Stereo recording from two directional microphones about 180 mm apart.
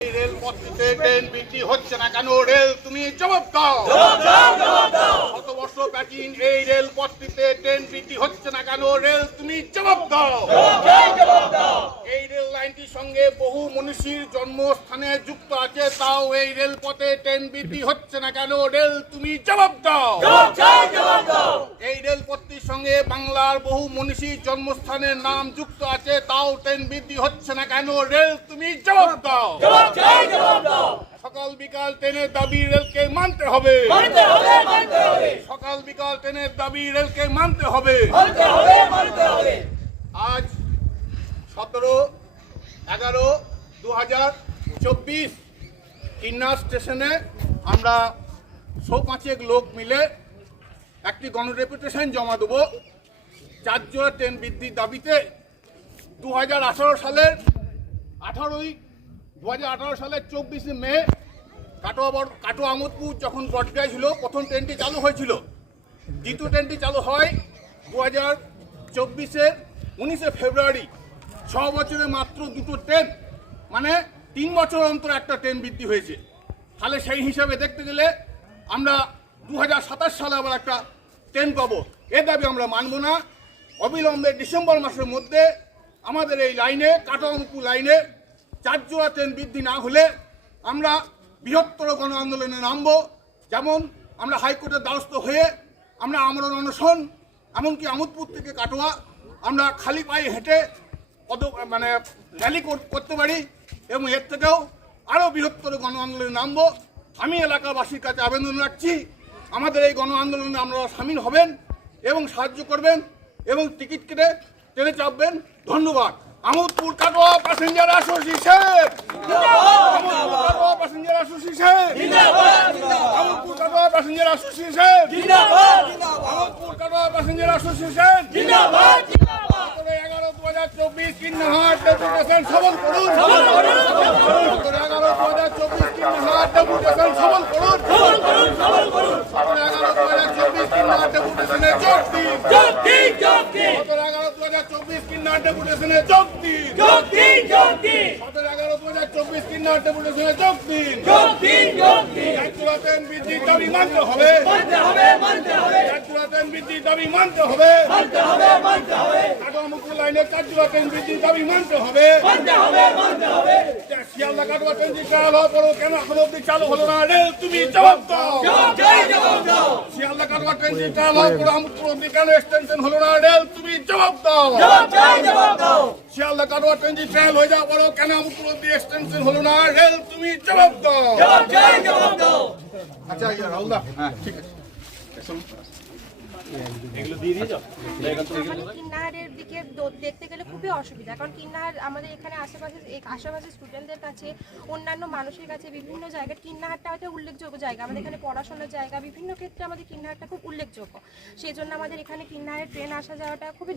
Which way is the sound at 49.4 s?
10° right (ahead or behind).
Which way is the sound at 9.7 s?
25° right (ahead or behind).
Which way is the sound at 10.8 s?
30° right (ahead or behind).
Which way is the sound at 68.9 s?
10° right (ahead or behind).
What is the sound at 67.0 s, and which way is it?
Speech, 10° right (ahead or behind).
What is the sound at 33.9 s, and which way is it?
Speech, 30° right (ahead or behind).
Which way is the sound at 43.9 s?
30° right (ahead or behind).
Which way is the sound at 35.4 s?
5° right (ahead or behind).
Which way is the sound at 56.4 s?
10° right (ahead or behind).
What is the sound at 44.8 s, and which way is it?
Speech, 50° right (ahead or behind).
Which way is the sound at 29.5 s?
30° right (ahead or behind).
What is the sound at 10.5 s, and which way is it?
Battle cry, 45° right (ahead or behind).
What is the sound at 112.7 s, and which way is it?
A man's voice, 10° right (ahead or behind).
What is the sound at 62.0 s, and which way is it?
A man's voice, 30° right (ahead or behind).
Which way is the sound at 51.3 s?
10° right (ahead or behind).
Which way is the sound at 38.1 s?
25° right (ahead or behind).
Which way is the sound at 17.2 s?
25° right (ahead or behind).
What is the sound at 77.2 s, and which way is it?
A man's voice, 30° right (ahead or behind).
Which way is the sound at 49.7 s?
35° right (ahead or behind).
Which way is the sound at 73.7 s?
10° right (ahead or behind).